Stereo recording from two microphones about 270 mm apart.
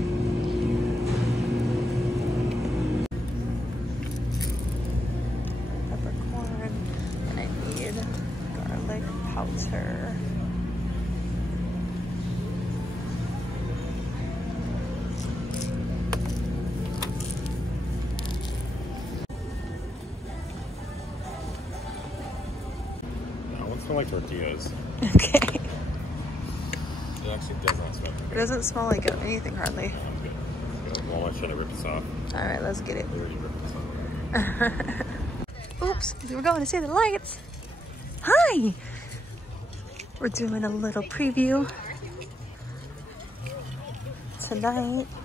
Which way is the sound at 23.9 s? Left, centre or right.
Left.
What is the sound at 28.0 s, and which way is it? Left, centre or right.
Speech, centre.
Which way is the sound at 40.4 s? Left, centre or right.
Centre.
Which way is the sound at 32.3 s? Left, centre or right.
Centre.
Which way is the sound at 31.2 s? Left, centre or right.
Left.